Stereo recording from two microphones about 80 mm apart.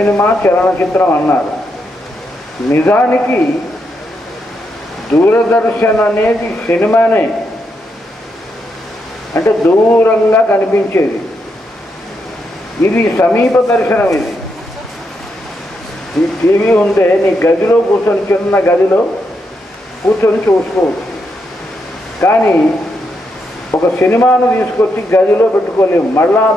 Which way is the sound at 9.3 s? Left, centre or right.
Left.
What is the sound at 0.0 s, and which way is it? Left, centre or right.
A man's voice, left.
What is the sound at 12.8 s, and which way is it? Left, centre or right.
A man's voice, left.